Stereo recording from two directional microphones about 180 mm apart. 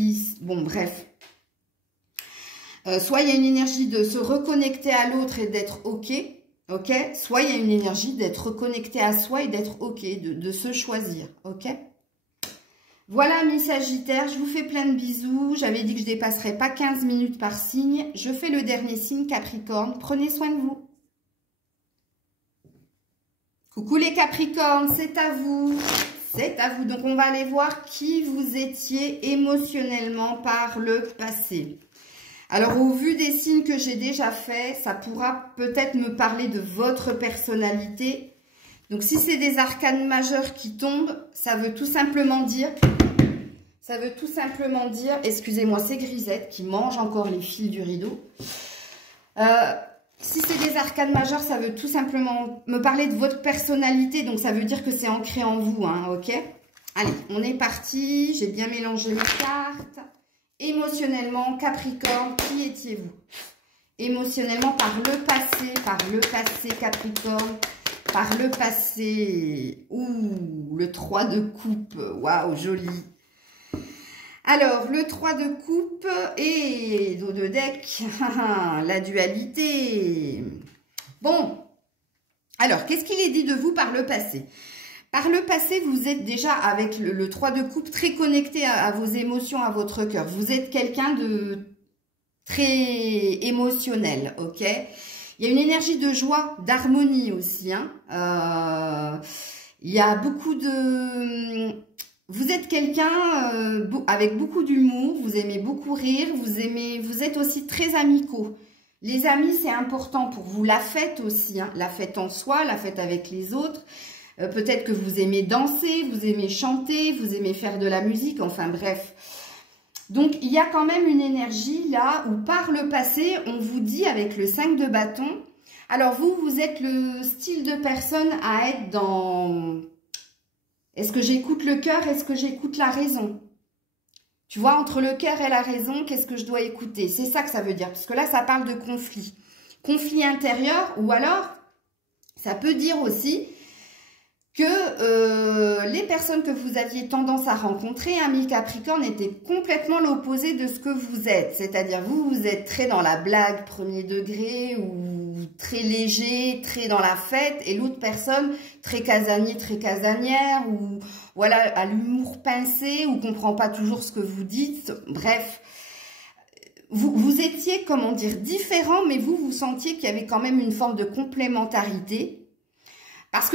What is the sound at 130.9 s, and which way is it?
A woman's voice, 45° right (ahead or behind).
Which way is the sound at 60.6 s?
50° right (ahead or behind).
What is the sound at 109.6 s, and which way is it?
A woman's voice, 35° right (ahead or behind).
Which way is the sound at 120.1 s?
35° right (ahead or behind).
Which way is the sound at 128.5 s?
15° left (ahead or behind).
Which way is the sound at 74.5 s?
55° right (ahead or behind).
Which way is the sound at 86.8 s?
45° right (ahead or behind).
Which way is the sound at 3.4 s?
40° right (ahead or behind).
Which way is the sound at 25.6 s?
25° right (ahead or behind).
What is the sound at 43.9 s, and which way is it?
A woman's voice, 70° right (ahead or behind).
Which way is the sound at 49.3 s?
35° right (ahead or behind).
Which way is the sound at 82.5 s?
50° right (ahead or behind).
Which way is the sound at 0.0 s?
45° right (ahead or behind).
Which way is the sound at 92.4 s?
45° right (ahead or behind).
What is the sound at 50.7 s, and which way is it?
A woman's voice, 45° right (ahead or behind).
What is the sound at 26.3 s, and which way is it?
A woman's voice, 50° right (ahead or behind).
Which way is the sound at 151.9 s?
45° right (ahead or behind).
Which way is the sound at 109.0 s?
50° right (ahead or behind).